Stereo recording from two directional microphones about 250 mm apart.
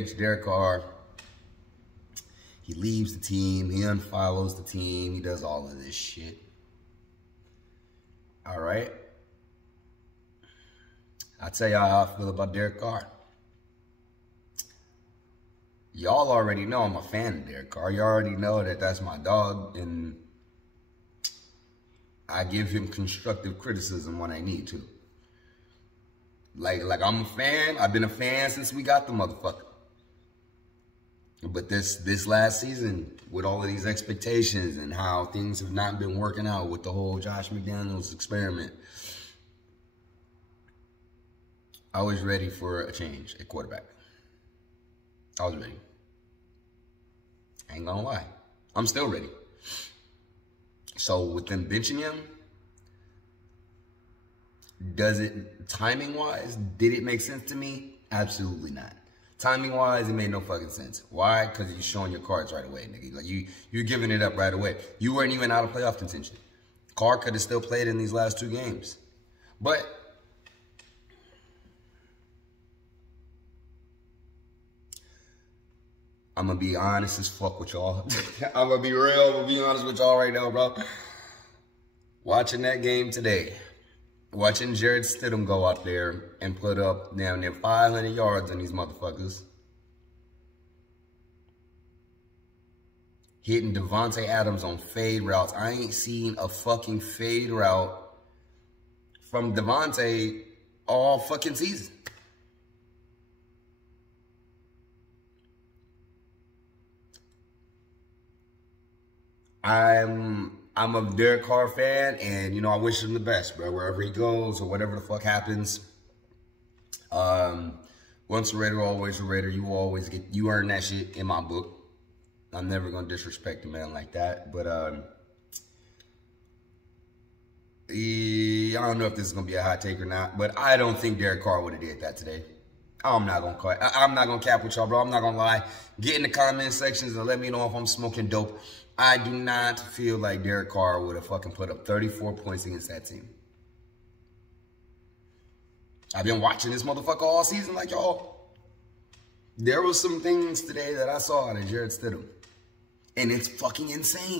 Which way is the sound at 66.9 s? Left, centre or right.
Centre.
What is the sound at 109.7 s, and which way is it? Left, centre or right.
Speech, centre.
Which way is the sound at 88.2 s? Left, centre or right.
Centre.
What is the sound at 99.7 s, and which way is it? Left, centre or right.
Speech, centre.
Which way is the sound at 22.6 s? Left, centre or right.
Centre.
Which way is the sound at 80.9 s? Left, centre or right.
Centre.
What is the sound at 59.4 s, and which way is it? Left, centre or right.
A man's voice, centre.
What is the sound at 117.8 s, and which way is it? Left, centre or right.
Mantra, centre.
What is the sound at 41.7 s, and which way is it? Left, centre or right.
A man's voice, centre.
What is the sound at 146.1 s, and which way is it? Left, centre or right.
A man's voice, centre.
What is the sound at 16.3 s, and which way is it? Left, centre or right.
A man's voice, centre.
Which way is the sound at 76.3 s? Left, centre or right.
Centre.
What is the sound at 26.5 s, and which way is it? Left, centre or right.
A man's voice, centre.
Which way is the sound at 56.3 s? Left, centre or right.
Right.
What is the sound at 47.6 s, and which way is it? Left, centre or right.
A man's voice, centre.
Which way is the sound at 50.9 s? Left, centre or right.
Centre.